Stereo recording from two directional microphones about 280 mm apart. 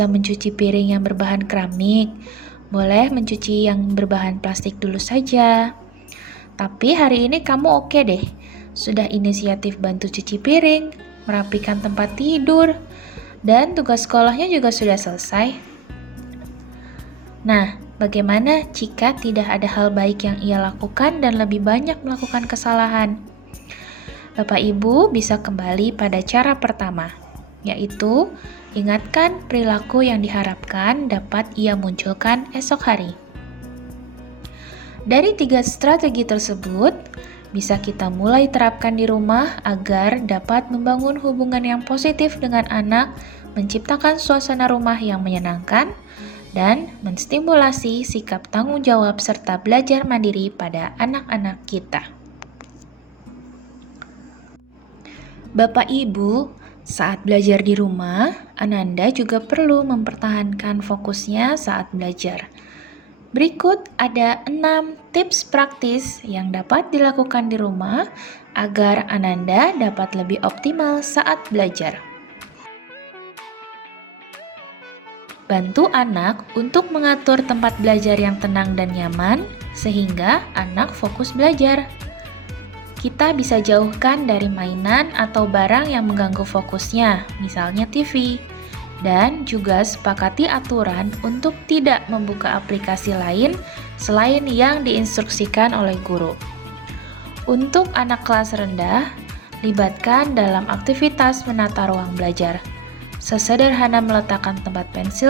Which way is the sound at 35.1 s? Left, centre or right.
Right.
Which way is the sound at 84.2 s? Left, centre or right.
Right.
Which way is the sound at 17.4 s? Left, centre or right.
Right.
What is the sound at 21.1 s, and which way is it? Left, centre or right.
A woman's voice, right.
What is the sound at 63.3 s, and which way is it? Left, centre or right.
A woman's voice, right.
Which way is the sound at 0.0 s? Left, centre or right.
Right.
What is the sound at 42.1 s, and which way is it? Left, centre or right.
A woman's voice, right.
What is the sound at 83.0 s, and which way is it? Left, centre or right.
A woman's voice, right.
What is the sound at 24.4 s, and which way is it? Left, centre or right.
A woman's voice, right.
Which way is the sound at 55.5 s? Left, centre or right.
Right.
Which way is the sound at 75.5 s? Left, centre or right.
Right.